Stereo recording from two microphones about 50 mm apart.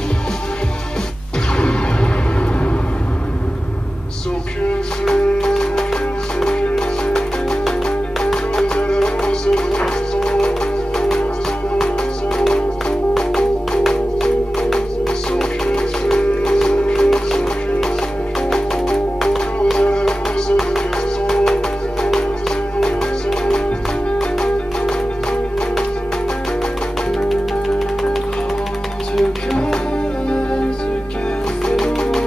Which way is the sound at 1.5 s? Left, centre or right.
Centre.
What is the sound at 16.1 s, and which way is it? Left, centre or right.
Music, centre.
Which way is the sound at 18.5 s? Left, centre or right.
Centre.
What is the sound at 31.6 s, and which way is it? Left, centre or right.
Music, centre.